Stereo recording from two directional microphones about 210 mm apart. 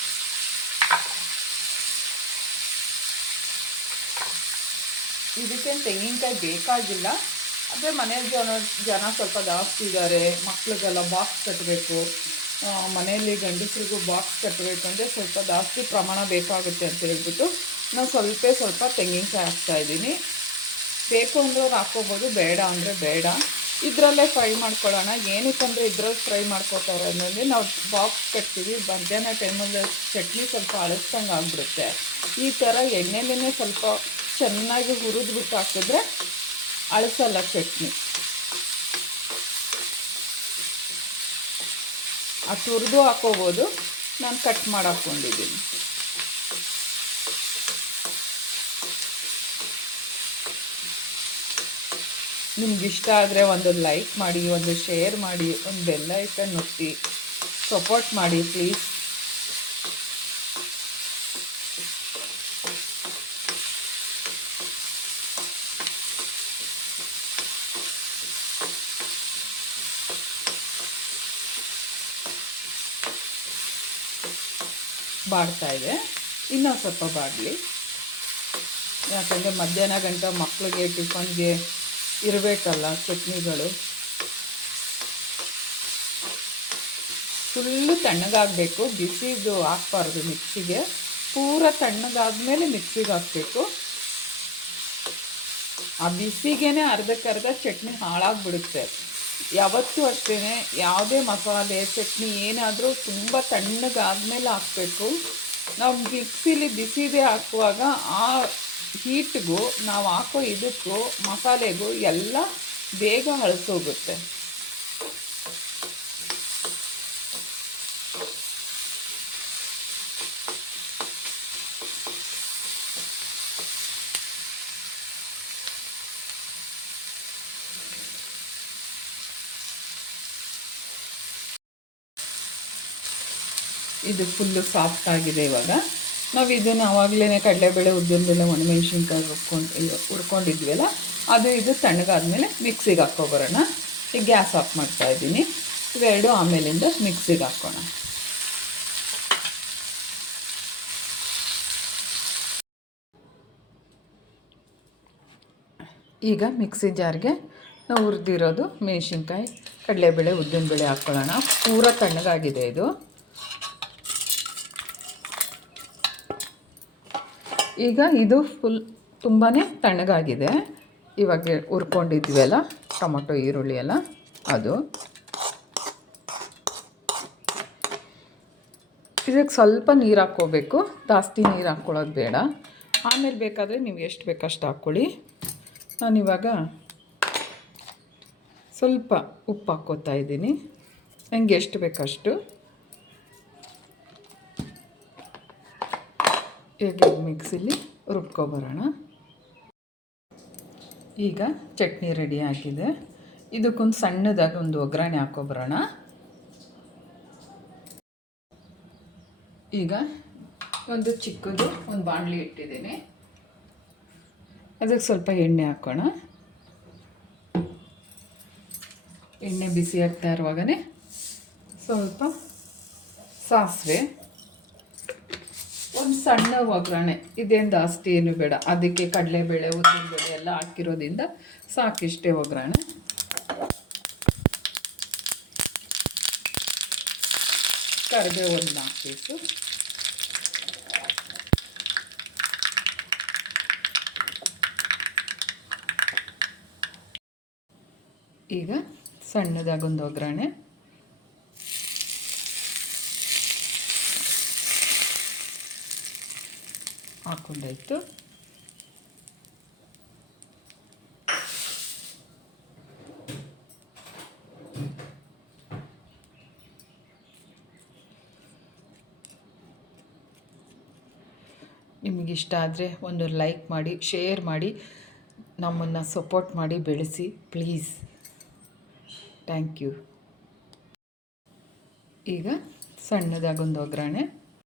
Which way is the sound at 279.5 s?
35° left (ahead or behind).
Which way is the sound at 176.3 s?
25° right (ahead or behind).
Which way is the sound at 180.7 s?
20° left (ahead or behind).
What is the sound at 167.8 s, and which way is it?
Speech, 15° left (ahead or behind).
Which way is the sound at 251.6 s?
15° right (ahead or behind).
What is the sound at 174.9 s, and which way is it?
Cutlery, 30° right (ahead or behind).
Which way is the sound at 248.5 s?
35° left (ahead or behind).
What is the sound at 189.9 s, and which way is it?
A woman's voice, 30° left (ahead or behind).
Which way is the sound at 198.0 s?
30° left (ahead or behind).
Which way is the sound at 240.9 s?
20° right (ahead or behind).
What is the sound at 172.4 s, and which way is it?
Speech, centre (ahead or behind).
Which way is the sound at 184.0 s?
35° left (ahead or behind).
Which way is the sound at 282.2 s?
40° left (ahead or behind).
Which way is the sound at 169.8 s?
30° left (ahead or behind).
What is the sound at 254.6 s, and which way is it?
Crushing, 15° right (ahead or behind).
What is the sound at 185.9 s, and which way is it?
Speech, 35° left (ahead or behind).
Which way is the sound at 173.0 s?
10° left (ahead or behind).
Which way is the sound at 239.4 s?
20° right (ahead or behind).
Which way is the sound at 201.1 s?
30° left (ahead or behind).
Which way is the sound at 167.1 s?
20° right (ahead or behind).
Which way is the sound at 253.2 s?
15° right (ahead or behind).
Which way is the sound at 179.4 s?
5° right (ahead or behind).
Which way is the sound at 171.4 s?
15° left (ahead or behind).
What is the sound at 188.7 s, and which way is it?
A woman's voice, 30° left (ahead or behind).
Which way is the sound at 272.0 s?
35° left (ahead or behind).